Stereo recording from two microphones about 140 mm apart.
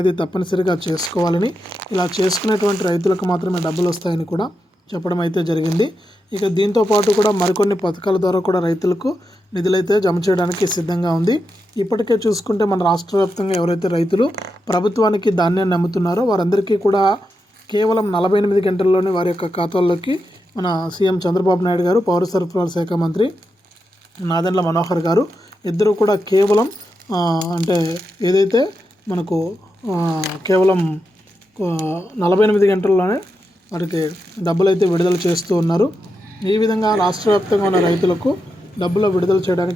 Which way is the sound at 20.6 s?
30° left (ahead or behind).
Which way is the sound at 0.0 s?
35° left (ahead or behind).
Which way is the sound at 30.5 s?
15° left (ahead or behind).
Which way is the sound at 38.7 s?
30° left (ahead or behind).